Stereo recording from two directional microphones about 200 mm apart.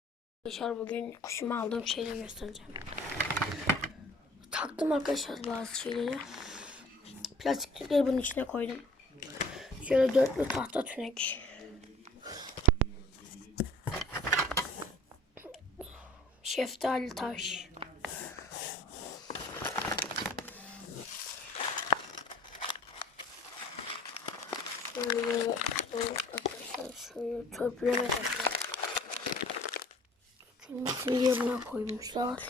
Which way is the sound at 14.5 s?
5° left (ahead or behind).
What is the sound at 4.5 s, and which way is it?
A woman's voice, 5° right (ahead or behind).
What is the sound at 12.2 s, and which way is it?
Wheeze, 20° right (ahead or behind).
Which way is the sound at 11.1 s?
5° left (ahead or behind).